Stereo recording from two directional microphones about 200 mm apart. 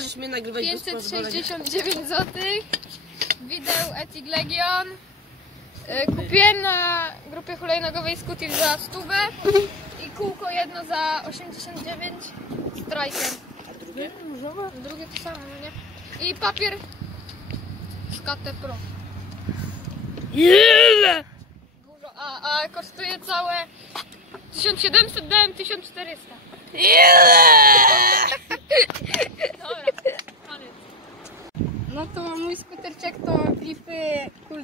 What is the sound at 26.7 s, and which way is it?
Speech, 45° right (ahead or behind).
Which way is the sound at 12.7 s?
Centre (ahead or behind).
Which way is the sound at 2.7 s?
45° right (ahead or behind).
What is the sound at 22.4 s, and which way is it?
Speech, centre (ahead or behind).